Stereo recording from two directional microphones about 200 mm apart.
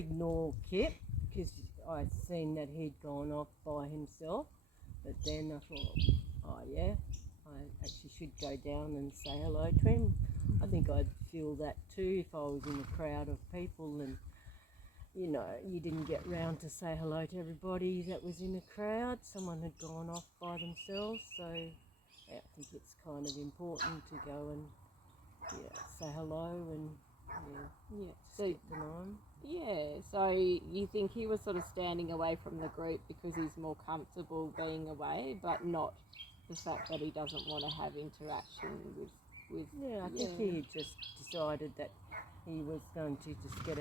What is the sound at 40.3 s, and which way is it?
Speech, 10° left (ahead or behind).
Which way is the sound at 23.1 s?
10° left (ahead or behind).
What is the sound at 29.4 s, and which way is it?
Speech, 25° right (ahead or behind).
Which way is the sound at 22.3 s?
15° left (ahead or behind).